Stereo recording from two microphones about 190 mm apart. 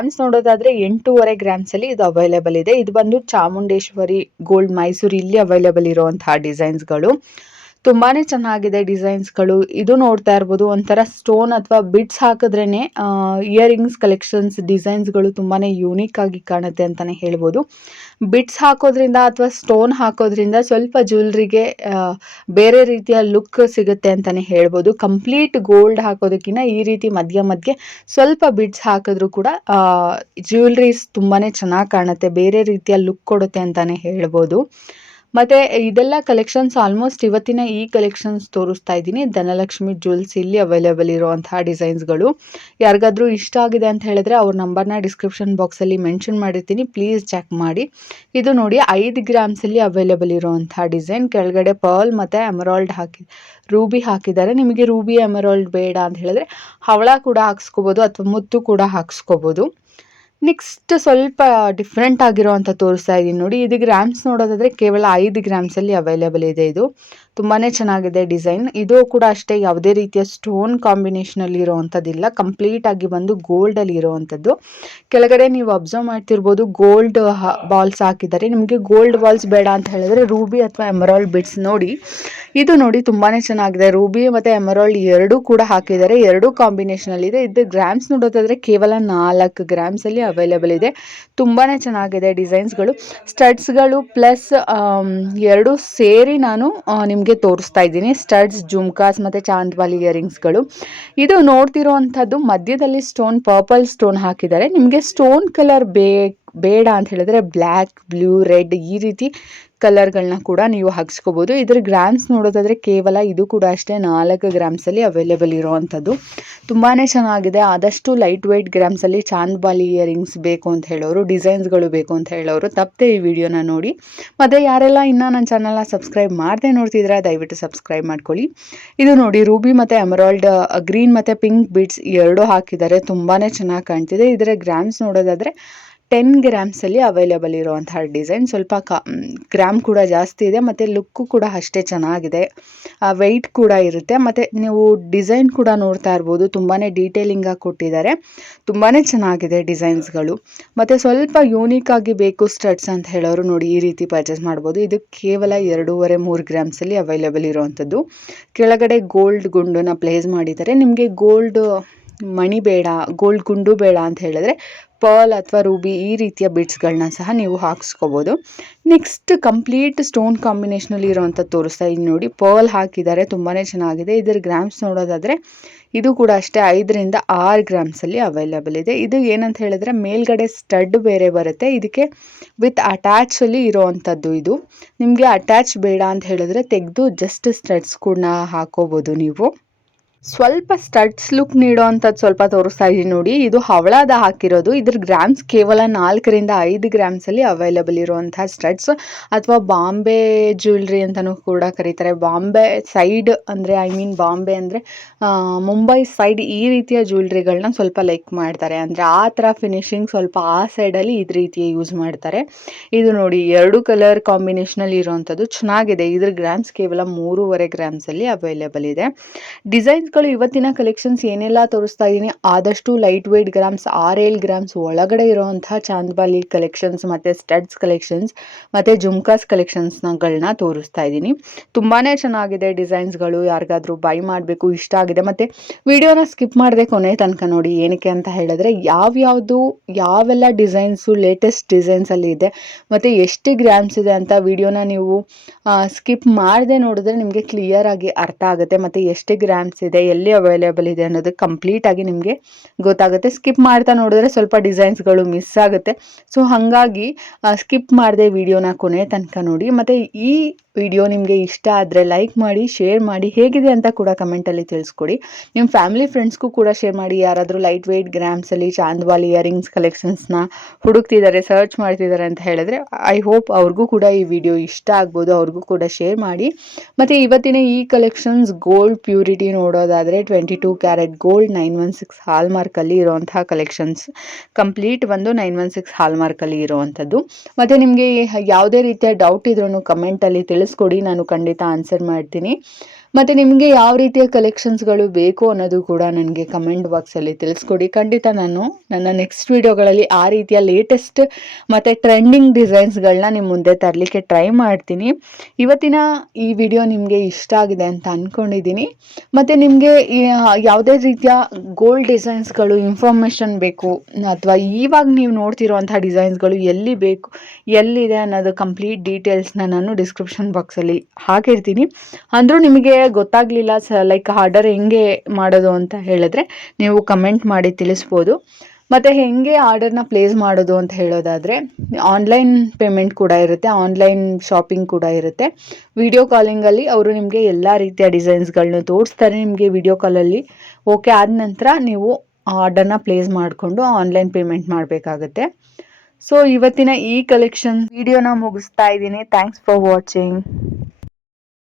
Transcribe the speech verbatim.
Grams ನೋಡೋದಾದ್ರೆ ಎಂಟೂವರೆ grams ಅಲ್ಲಿ ಇದು ಅವೈಲೇಬಲ್ ಇದೆ. ಇದು ಬಂದು ಚಾಮುಂಡೇಶ್ವರಿ ಗೋಲ್ಡ್ ಮೈಸೂರು ಇಲ್ಲಿ ಅವೈಲೇಬಲ್ ಇರುವಂತಹ ಡಿಸೈನ್ಸ್ ಗಳು. ತುಂಬಾನೇ ಚೆನ್ನಾಗಿದೆ ಡಿಸೈನ್ಸ್ ಗಳು. ಇದು ನೋಡ್ತಾ ಇರ್ಬೋದು ಒಂಥರ ಸ್ಟೋನ್ ಅಥವಾ ಬಿಡ್ಸ್ ಹಾಕಿದ್ರೇನೆ ಇಯರ್ ರಿಂಗ್ಸ್ ಕಲೆಕ್ಷನ್ಸ್ ಡಿಸೈನ್ಸ್ ಗಳು ತುಂಬಾನೇ ಯೂನಿಕ್ ಆಗಿ ಕಾಣುತ್ತೆ ಅಂತಾನೆ ಹೇಳ್ಬೋದು. ಬಿಡ್ಸ್ ಹಾಕೋದ್ರಿಂದ ಅಥವಾ ಸ್ಟೋನ್ ಹಾಕೋದ್ರಿಂದ ಸ್ವಲ್ಪ ಜ್ಯುವೆಲ್ರಿಗೆ ಬೇರೆ ರೀತಿಯ ಲುಕ್ ಸಿಗುತ್ತೆ ಅಂತಾನೆ ಹೇಳ್ಬೋದು. ಕಂಪ್ಲೀಟ್ ಗೋಲ್ಡ್ ಹಾಕೋದಕ್ಕಿಂತ ಈ ರೀತಿ ಮಧ್ಯ ಮಧ್ಯೆ ಸ್ವಲ್ಪ ಬಿಡ್ಸ್ ಹಾಕಿದ್ರು ಕೂಡ ಜ್ಯುವೆಲ್ರೀಸ್ ತುಂಬಾನೇ ಚೆನ್ನಾಗಿ ಕಾಣುತ್ತೆ, ಬೇರೆ ರೀತಿಯ ಲುಕ್ ಕೊಡುತ್ತೆ ಅಂತಾನೆ ಹೇಳ್ಬೋದು. ಮತ್ತೆ ಇದೆಲ್ಲ ಕಲೆಕ್ಷನ್ಸ್ ಆಲ್ಮೋಸ್ಟ್ ಇವತ್ತಿನ ಈ ಕಲೆಕ್ಷನ್ಸ್ ತೋರಿಸ್ತಾ ಇದ್ದೀನಿ. ಧನಲಕ್ಷ್ಮಿ ಜ್ಯುವೆಲ್ಸ್ ಇಲ್ಲಿ ಅವೈಲೇಬಲ್ ಇರುವಂತಹ ಡಿಸೈನ್ಸ್ಗಳು. ಯಾರಿಗಾದ್ರೂ ಇಷ್ಟ ಆಗಿದೆ ಅಂತ ಹೇಳಿದ್ರೆ ಅವ್ರ ನಂಬರ್ನ ಡಿಸ್ಕ್ರಿಪ್ಷನ್ ಬಾಕ್ಸಲ್ಲಿ ಮೆನ್ಷನ್ ಮಾಡಿರ್ತೀನಿ, ಪ್ಲೀಸ್ ಚೆಕ್ ಮಾಡಿ. ಇದು ನೋಡಿ ಐದು ಗ್ರಾಮ್ಸಲ್ಲಿ ಅವೈಲೇಬಲ್ ಇರುವಂತಹ ಡಿಸೈನ್. ಕೆಳಗಡೆ ಪರ್ಲ್ ಮತ್ತು ಎಮರಾಲ್ಡ್ ಹಾಕಿ ರೂಬಿ ಹಾಕಿದ್ದಾರೆ. ನಿಮಗೆ ರೂಬಿ ಎಮರಾಲ್ಡ್ ಬೇಡ ಅಂತ ಹೇಳಿದ್ರೆ ಹವಳ ಕೂಡ ಹಾಕ್ಸ್ಕೋಬೋದು ಅಥವಾ ಮುತ್ತು ಕೂಡ ಹಾಕ್ಸ್ಕೋಬೋದು. ನೆಕ್ಸ್ಟ್ ಸ್ವಲ್ಪ ಡಿಫ್ರೆಂಟ್ ಆಗಿರೋವಂಥ ತೋರಿಸ್ತಾ ಇದ್ದೀನಿ ನೋಡಿ. ಇದು ಗ್ರಾಮ್ಸ್ ನೋಡೋದಾದರೆ ಕೇವಲ ಐದು ಗ್ರಾಮ್ಸಲ್ಲಿ ಅವೈಲೇಬಲ್ ಇದೆ. ಇದು ತುಂಬಾ ಚೆನ್ನಾಗಿದೆ ಡಿಸೈನ್. ಇದು ಕೂಡ ಅಷ್ಟೇ ಯಾವುದೇ ರೀತಿಯ ಸ್ಟೋನ್ ಕಾಂಬಿನೇಷನಲ್ಲಿ ಇರೋವಂಥದ್ದಿಲ್ಲ, ಕಂಪ್ಲೀಟಾಗಿ ಬಂದು ಗೋಲ್ಡಲ್ಲಿ ಇರೋವಂಥದ್ದು. ಕೆಳಗಡೆ ನೀವು ಅಬ್ಸರ್ವ್ ಮಾಡ್ತಿರ್ಬೋದು ಗೋಲ್ಡ್ ಬಾಲ್ಸ್ ಹಾಕಿದ್ದಾರೆ. ನಿಮಗೆ ಗೋಲ್ಡ್ ಬಾಲ್ಸ್ ಬೇಡ ಅಂತ ಹೇಳಿದ್ರೆ ರೂಬಿ ಅಥವಾ ಎಮರಾಲ್ಡ್ ಬಿಡ್ಸ್ ನೋಡಿ. ಇದು ನೋಡಿ ತುಂಬಾ ಚೆನ್ನಾಗಿದೆ. ರೂಬಿ ಮತ್ತು ಎಮರಾಲ್ಡ್ ಎರಡೂ ಕೂಡ ಹಾಕಿದ್ದಾರೆ, ಎರಡೂ ಕಾಂಬಿನೇಷನಲ್ಲಿ ಇದೆ. ಇದು ಗ್ರಾಮ್ಸ್ ನೋಡೋದಾದರೆ ಕೇವಲ ನಾಲ್ಕು ಗ್ರಾಮ್ಸಲ್ಲಿ ಅವೈಲೇಬಲ್ ಇದೆ. ತುಂಬಾ ಚೆನ್ನಾಗಿದೆ ಡಿಸೈನ್ಸ್ಗಳು. ಸ್ಟಡ್ಸ್ಗಳು ಪ್ಲಸ್ ಎರಡು ಸೇರಿ ನಾನು ನಿಮಗೆ ತೋರಿಸ್ತಾ ಇದ್ದೀನಿ. ಸ್ಟಡ್ಸ್, ಜುಮ್ಕಾಸ್ ಮತ್ತು ಚಾಂದ್ವಾಲಿ ಇಯರಿಂಗ್ಸ್ಗಳು. ಇದು ನೋಡ್ತಿರೋವಂಥದ್ದು ಮಧ್ಯದಲ್ಲಿ ಸ್ಟೋನ್ ಪರ್ಪಲ್ ಸ್ಟೋನ್ ಹಾಕಿದ್ದಾರೆ. ನಿಮಗೆ ಸ್ಟೋನ್ ಕಲರ್ ಬೇ ಬೇಡ ಅಂತ ಹೇಳಿದ್ರೆ ಬ್ಲ್ಯಾಕ್, ಬ್ಲೂ, ರೆಡ್ ಈ ರೀತಿ ಕಲರ್ಗಳನ್ನ ಕೂಡ ನೀವು ಹಾಕ್ಸ್ಕೋಬೋದು. ಇದ್ರ ಗ್ರಾಮ್ಸ್ ನೋಡೋದಾದರೆ ಕೇವಲ ಇದು ಕೂಡ ಅಷ್ಟೇ ನಾಲ್ಕು ಗ್ರಾಮ್ಸಲ್ಲಿ ಅವೈಲೇಬಲ್ ಇರೋವಂಥದ್ದು. ತುಂಬಾ ಚೆನ್ನಾಗಿದೆ. ಆದಷ್ಟು ಲೈಟ್ ವೆಯ್ಟ್ ಗ್ರಾಮ್ಸಲ್ಲಿ ಚಾಂದ್ಬಾಲಿ ಇಯರಿಂಗ್ಸ್ ಬೇಕು ಅಂತ ಹೇಳೋರು, ಡಿಸೈನ್ಸ್ಗಳು ಬೇಕು ಅಂತ ಹೇಳೋರು ತಪ್ಪದೆ ಈ ವಿಡಿಯೋನ ನೋಡಿ. ಮತ್ತು ಯಾರೆಲ್ಲ ಇನ್ನೂ ನನ್ನ ಚಾನಲ್ನ ಸಬ್ಸ್ಕ್ರೈಬ್ ಮಾಡದೆ ನೋಡ್ತಿದ್ರೆ ದಯವಿಟ್ಟು ಸಬ್ಸ್ಕ್ರೈಬ್ ಮಾಡ್ಕೊಳ್ಳಿ. ಇದು ನೋಡಿ ರೂಬಿ ಮತ್ತು ಎಮರಾಲ್ಡ್ ಗ್ರೀನ್ ಮತ್ತು ಪಿಂಕ್ ಬೀಡ್ಸ್ ಎರಡೂ ಹಾಕಿದ್ದಾರೆ. ತುಂಬಾ ಚೆನ್ನಾಗಿ ಕಾಣ್ತಿದೆ. ಇದರ ಗ್ರಾಮ್ಸ್ ನೋಡೋದಾದರೆ ಟೆನ್ ಗ್ರಾಮ್ಸಲ್ಲಿ ಅವೈಲೇಬಲ್ ಇರುವಂತಹ ಡಿಸೈನ್. ಸ್ವಲ್ಪ ಕ ಗ್ರಾಮ್ ಕೂಡ ಜಾಸ್ತಿ ಇದೆ ಮತ್ತು ಲುಕ್ಕು ಕೂಡ ಅಷ್ಟೇ ಚೆನ್ನಾಗಿದೆ, ವೆಯ್ಟ್ ಕೂಡ ಇರುತ್ತೆ. ಮತ್ತು ನೀವು ಡಿಸೈನ್ ಕೂಡ ನೋಡ್ತಾ ಇರ್ಬೋದು, ತುಂಬಾ ಡೀಟೇಲಿಂಗಾಗಿ ಕೊಟ್ಟಿದ್ದಾರೆ. ತುಂಬಾ ಚೆನ್ನಾಗಿದೆ ಡಿಸೈನ್ಸ್ಗಳು. ಮತ್ತು ಸ್ವಲ್ಪ ಯೂನಿಕ್ ಆಗಿ ಬೇಕು ಸ್ಟಡ್ಸ್ ಅಂತ ಹೇಳೋರು ನೋಡಿ ಈ ರೀತಿ ಪರ್ಚೇಸ್ ಮಾಡ್ಬೋದು. ಇದು ಕೇವಲ ಎರಡೂವರೆ ಮೂರು ಗ್ರಾಮ್ಸಲ್ಲಿ ಅವೈಲೇಬಲ್ ಇರುವಂಥದ್ದು. ಕೆಳಗಡೆ ಗೋಲ್ಡ್ ಗುಂಡನ್ನ ಪ್ಲೇಸ್ ಮಾಡಿದ್ದಾರೆ. ನಿಮಗೆ ಗೋಲ್ಡ್ ಮಣಿ ಬೇಡ, ಗೋಲ್ಡ್ ಗುಂಡು ಬೇಡ ಅಂತ ಹೇಳಿದ್ರೆ ಪರ್ಲ್ ಅಥವಾ ರೂಬಿ ಈ ರೀತಿಯ ಬಿಡ್ಸ್ಗಳನ್ನ ಸಹ ನೀವು ಹಾಕ್ಸ್ಕೋಬೋದು. ನೆಕ್ಸ್ಟ್ ಕಂಪ್ಲೀಟ್ ಸ್ಟೋನ್ ಕಾಂಬಿನೇಷನಲ್ಲಿ ಇರೋವಂಥದ್ದು ತೋರಿಸ್ತಾ ಇದ್ದೀನಿ ನೋಡಿ. ಪರ್ಲ್ ಹಾಕಿದ್ದಾರೆ, ತುಂಬಾ ಚೆನ್ನಾಗಿದೆ. ಇದರ ಗ್ರಾಮ್ಸ್ ನೋಡೋದಾದರೆ ಇದು ಕೂಡ ಅಷ್ಟೇ ಐದರಿಂದ ಆರು ಗ್ರಾಮ್ಸಲ್ಲಿ ಅವೈಲೇಬಲ್ ಇದೆ. ಇದು ಏನಂತ ಹೇಳಿದ್ರೆ ಮೇಲ್ಗಡೆ ಸ್ಟಡ್ ಬೇರೆ ಬರುತ್ತೆ, ಇದಕ್ಕೆ ವಿತ್ ಅಟ್ಯಾಚಲ್ಲಿ ಇರೋವಂಥದ್ದು. ಇದು ನಿಮಗೆ ಅಟ್ಯಾಚ್ ಬೇಡ ಅಂತ ಹೇಳಿದ್ರೆ ತೆಗೆದು ಜಸ್ಟ್ ಸ್ಟಡ್ಸ್ ಕೂಡ ಹಾಕೋಬೋದು ನೀವು. ಸ್ವಲ್ಪ ಸ್ಟಡ್ಸ್ ಲುಕ್ ನೀಡೋ ಅಂಥದ್ದು ಸ್ವಲ್ಪ ತೋರಿಸ್ತಾ ಇದ್ದೀನಿ ನೋಡಿ. ಇದು ಹವಳದ ಹಾಕಿರೋದು. ಇದ್ರ ಗ್ರಾಮ್ಸ್ ಕೇವಲ ನಾಲ್ಕರಿಂದ ಐದು ಗ್ರಾಮ್ಸಲ್ಲಿ ಅವೈಲೇಬಲ್ ಇರುವಂತಹ ಸ್ಟಡ್ಸ್, ಅಥವಾ ಬಾಂಬೆ ಜ್ಯುವೆಲ್ರಿ ಅಂತಲೂ ಕೂಡ ಕರೀತಾರೆ. ಬಾಂಬೆ ಸೈಡ್ ಅಂದರೆ ಐ ಮೀನ್ ಬಾಂಬೆ ಅಂದರೆ ಮುಂಬೈ ಸೈಡ್ ಈ ರೀತಿಯ ಜ್ಯುವೆಲ್ರಿಗಳನ್ನ ಸ್ವಲ್ಪ ಲೈಕ್ ಮಾಡ್ತಾರೆ. ಅಂದರೆ ಆ ಥರ ಫಿನಿಶಿಂಗ್ ಸ್ವಲ್ಪ ಆ ಸೈಡಲ್ಲಿ ಇದ್ರ ರೀತಿಯ ಯೂಸ್ ಮಾಡ್ತಾರೆ. ಇದು ನೋಡಿ ಎರಡು ಕಲರ್ ಕಾಂಬಿನೇಷನಲ್ಲಿ ಇರುವಂಥದ್ದು ಚೆನ್ನಾಗಿದೆ. ಇದ್ರ ಗ್ರಾಮ್ಸ್ ಕೇವಲ ಮೂರುವರೆ ಗ್ರಾಮ್ಸಲ್ಲಿ ಅವೈಲೇಬಲ್ ಇದೆ. ಡಿಸೈನ್ಸ್ಗಳು ಇವತ್ತಿನ ಕಲೆಕ್ಷನ್ಸ್ ಏನೆಲ್ಲ ತೋರಿಸ್ತಾ ಇದ್ದೀನಿ ಆದಷ್ಟು ಲೈಟ್ ವೇಟ್ ಗ್ರಾಮ್ಸ್ ಆರೇಳು ಗ್ರಾಮ್ಸ್ ಒಳಗಡೆ ಇರುವಂತಹ ಚಾಂದ್ಬಾಲಿ ಕಲೆಕ್ಷನ್ಸ್ ಮತ್ತು ಸ್ಟಡ್ಸ್ ಕಲೆಕ್ಷನ್ಸ್ ಮತ್ತು ಜುಮ್ಕಾಸ್ ಕಲೆಕ್ಷನ್ಸ್ಗಳನ್ನ ತೋರಿಸ್ತಾ ಇದ್ದೀನಿ. ತುಂಬಾ ಚೆನ್ನಾಗಿದೆ ಡಿಸೈನ್ಸ್ಗಳು. ಯಾರಿಗಾದರೂ ಬೈ ಮಾಡಬೇಕು ಇಷ್ಟ ಆಗಿದೆ ಮತ್ತು ವಿಡಿಯೋನ ಸ್ಕಿಪ್ ಮಾಡದೆ ಕೊನೆ ತನಕ ನೋಡಿ. ಏನಕ್ಕೆ ಅಂತ ಹೇಳಿದ್ರೆ ಯಾವ್ಯಾವುದು ಯಾವೆಲ್ಲ ಡಿಸೈನ್ಸು ಲೇಟೆಸ್ಟ್ ಡಿಸೈನ್ಸಲ್ಲಿ ಇದೆ ಮತ್ತು ಎಷ್ಟು ಗ್ರಾಮ್ಸ್ ಇದೆ ಅಂತ ವಿಡಿಯೋನ ನೀವು ಸ್ಕಿಪ್ ಮಾಡದೆ ನೋಡಿದ್ರೆ ನಿಮಗೆ ಕ್ಲಿಯರ್ ಆಗಿ ಅರ್ಥ ಆಗುತ್ತೆ. ಮತ್ತು ಎಷ್ಟು ಗ್ರಾಮ್ಸ್ ಇದೆ, ಎಲ್ಲಿ ಅವೈಲೇಬಲ್ ಇದೆ ಅನ್ನೋದು ಕಂಪ್ಲೀಟ್ ಆಗಿ ನಿಮಗೆ ಗೊತ್ತಾಗುತ್ತೆ. ಸ್ಕಿಪ್ ಮಾಡ್ತಾ ನೋಡಿದ್ರೆ ಸ್ವಲ್ಪ ಡಿಸೈನ್ಸ್ಗಳು ಮಿಸ್ ಆಗುತ್ತೆ. ಸೊ ಹಾಗಾಗಿ ಸ್ಕಿಪ್ ಮಾಡದೆ ವಿಡಿಯೋನ ಕೊನೆ ತನಕ ನೋಡಿ. ಮತ್ತು ಈ ವಿಡಿಯೋ ನಿಮಗೆ ಇಷ್ಟ ಆದರೆ ಲೈಕ್ ಮಾಡಿ, ಶೇರ್ ಮಾಡಿ, ಹೇಗಿದೆ ಅಂತ ಕೂಡ ಕಮೆಂಟಲ್ಲಿ ತಿಳಿಸ್ಕೊಡಿ. ನಿಮ್ಮ ಫ್ಯಾಮಿಲಿ ಫ್ರೆಂಡ್ಸ್ಗೂ ಕೂಡ ಶೇರ್ ಮಾಡಿ. ಯಾರಾದರೂ ಲೈಟ್ ವೆಯ್ಟ್ ಗ್ರಾಮ್ಸಲ್ಲಿ ಚಾಂದ್ವಾಲಿ ಇಯರಿಂಗ್ಸ್ ಕಲೆಕ್ಷನ್ಸ್ನ ಹುಡುಕ್ತಿದ್ದಾರೆ, ಸರ್ಚ್ ಮಾಡ್ತಿದ್ದಾರೆ ಅಂತ ಹೇಳಿದ್ರೆ ಐ ಹೋಪ್ ಅವ್ರಿಗೂ ಕೂಡ ಈ ವಿಡಿಯೋ ಇಷ್ಟ ಆಗ್ಬೋದು. ಅವ್ರಿಗೂ ಕೂಡ ಶೇರ್ ಮಾಡಿ. ಮತ್ತು ಇವತ್ತಿನ ಈ ಕಲೆಕ್ಷನ್ಸ್ ಗೋಲ್ಡ್ ಪ್ಯೂರಿಟಿ ನೋಡೋದಾದರೆ twenty two carat gold nine one six ಹಾಲ್ ಮಾರ್ಕಲ್ಲಿ ಇರುವಂತಹ ಕಲೆಕ್ಷನ್ಸ್, ಕಂಪ್ಲೀಟ್ ಒಂದು ನೈನ್ ಒನ್ ಸಿಕ್ಸ್ ಹಾಲ್ ಮಾರ್ಕಲ್ಲಿ ಇರುವಂಥದ್ದು. ಮತ್ತು ನಿಮಗೆ ಯಾವುದೇ ರೀತಿಯ ಡೌಟ್ ಇದ್ರೂ ಕಮೆಂಟಲ್ಲಿ ತಿಳಿಸ್ಕೊಡಿ, ನಾನು ಖಂಡಿತ ಆನ್ಸರ್ ಮಾಡ್ತೀನಿ. ಮತ್ತು ನಿಮಗೆ ಯಾವ ರೀತಿಯ ಕಲೆಕ್ಷನ್ಸ್ಗಳು ಬೇಕು ಅನ್ನೋದು ಕೂಡ ನನಗೆ ಕಮೆಂಟ್ ಬಾಕ್ಸಲ್ಲಿ ತಿಳಿಸ್ಕೊಡಿ. ಖಂಡಿತ ನಾನು ನನ್ನ ನೆಕ್ಸ್ಟ್ ವಿಡಿಯೋಗಳಲ್ಲಿ ಆ ರೀತಿಯ ಲೇಟೆಸ್ಟ್ ಮತ್ತು ಟ್ರೆಂಡಿಂಗ್ ಡಿಸೈನ್ಸ್ಗಳನ್ನ ನಿಮ್ಮ ಮುಂದೆ ತರಲಿಕ್ಕೆ ಟ್ರೈ ಮಾಡ್ತೀನಿ. ಇವತ್ತಿನ ಈ ವಿಡಿಯೋ ನಿಮಗೆ ಇಷ್ಟ ಆಗಿದೆ ಅಂತ ಅಂದ್ಕೊಂಡಿದ್ದೀನಿ. ಮತ್ತು ನಿಮಗೆ ಯಾವುದೇ ರೀತಿಯ ಗೋಲ್ಡ್ ಡಿಸೈನ್ಸ್ಗಳು ಇನ್ಫಾರ್ಮೇಷನ್ ಬೇಕು ಅಥವಾ ಇವಾಗ ನೀವು ನೋಡ್ತಿರುವಂಥ ಡಿಸೈನ್ಸ್ಗಳು ಎಲ್ಲಿ ಬೇಕು ಎಲ್ಲಿದೆ ಅನ್ನೋದು ಕಂಪ್ಲೀಟ್ ಡೀಟೇಲ್ಸ್ನ ನಾನು ಡಿಸ್ಕ್ರಿಪ್ಷನ್ ಬಾಕ್ಸಲ್ಲಿ ಹಾಕಿರ್ತೀನಿ. ಅಂದರೂ ನಿಮಗೆ ಗೊತ್ತಾಗಲಿಲ್ಲ ಸ ಲೈಕ್ ಆರ್ಡರ್ ಹೆಂಗೆ ಮಾಡೋದು ಅಂತ ಹೇಳಿದ್ರೆ ನೀವು ಕಮೆಂಟ್ ಮಾಡಿ ತಿಳಿಸ್ಬೋದು. ಮತ್ತು ಹೆಂಗೆ ಆರ್ಡರ್ನ ಪ್ಲೇಸ್ ಮಾಡೋದು ಅಂತ ಹೇಳೋದಾದರೆ ಆನ್ಲೈನ್ ಪೇಮೆಂಟ್ ಕೂಡ ಇರುತ್ತೆ, ಆನ್ಲೈನ್ ಶಾಪಿಂಗ್ ಕೂಡ ಇರುತ್ತೆ. ವಿಡಿಯೋ ಕಾಲಿಂಗಲ್ಲಿ ಅವರು ನಿಮಗೆ ಎಲ್ಲ ರೀತಿಯ ಡಿಸೈನ್ಸ್ಗಳನ್ನ ತೋರಿಸ್ತಾರೆ. ನಿಮಗೆ ವಿಡಿಯೋ ಕಾಲಲ್ಲಿ ಓಕೆ ಆದ ನಂತರ ನೀವು ಆರ್ಡರ್ನ ಪ್ಲೇಸ್ ಮಾಡಿಕೊಂಡು ಆನ್ಲೈನ್ ಪೇಮೆಂಟ್ ಮಾಡಬೇಕಾಗುತ್ತೆ. ಸೊ ಇವತ್ತಿನ ಈ ಕಲೆಕ್ಷನ್ ವಿಡಿಯೋನ ಮುಗಿಸ್ತಾ ಇದ್ದೀನಿ. Thanks for watching.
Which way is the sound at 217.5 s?
5° right (ahead or behind).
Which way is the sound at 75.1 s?
Centre (ahead or behind).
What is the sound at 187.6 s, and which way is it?
A woman's voice, 5° right (ahead or behind).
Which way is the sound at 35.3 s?
5° right (ahead or behind).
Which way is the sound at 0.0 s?
5° right (ahead or behind).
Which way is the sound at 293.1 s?
20° right (ahead or behind).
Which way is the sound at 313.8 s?
20° right (ahead or behind).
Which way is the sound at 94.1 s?
10° right (ahead or behind).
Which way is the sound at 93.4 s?
10° right (ahead or behind).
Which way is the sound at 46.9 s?
Centre (ahead or behind).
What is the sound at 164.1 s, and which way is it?
A woman's voice, centre (ahead or behind).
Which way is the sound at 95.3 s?
5° right (ahead or behind).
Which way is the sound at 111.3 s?
5° right (ahead or behind).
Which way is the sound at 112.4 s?
10° right (ahead or behind).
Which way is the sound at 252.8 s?
15° right (ahead or behind).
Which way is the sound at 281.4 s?
20° right (ahead or behind).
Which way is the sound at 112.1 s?
25° right (ahead or behind).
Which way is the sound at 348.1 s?
5° left (ahead or behind).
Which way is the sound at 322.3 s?
10° right (ahead or behind).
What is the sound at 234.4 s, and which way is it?
Speech, 10° right (ahead or behind).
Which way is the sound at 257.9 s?
15° right (ahead or behind).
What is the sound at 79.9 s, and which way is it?
A woman's voice, 15° left (ahead or behind).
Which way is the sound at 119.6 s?
5° right (ahead or behind).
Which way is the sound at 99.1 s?
25° right (ahead or behind).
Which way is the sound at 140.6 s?
Centre (ahead or behind).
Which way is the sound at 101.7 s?
5° right (ahead or behind).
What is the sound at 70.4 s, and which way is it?
Speech, 5° right (ahead or behind).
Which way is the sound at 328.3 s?
10° right (ahead or behind).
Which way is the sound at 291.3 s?
10° right (ahead or behind).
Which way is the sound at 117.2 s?
10° right (ahead or behind).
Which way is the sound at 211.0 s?
5° right (ahead or behind).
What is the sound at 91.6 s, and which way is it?
A woman's voice, 10° left (ahead or behind).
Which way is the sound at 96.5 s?
20° right (ahead or behind).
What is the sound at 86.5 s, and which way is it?
A woman's voice, 15° right (ahead or behind).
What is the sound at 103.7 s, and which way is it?
Speech, 10° right (ahead or behind).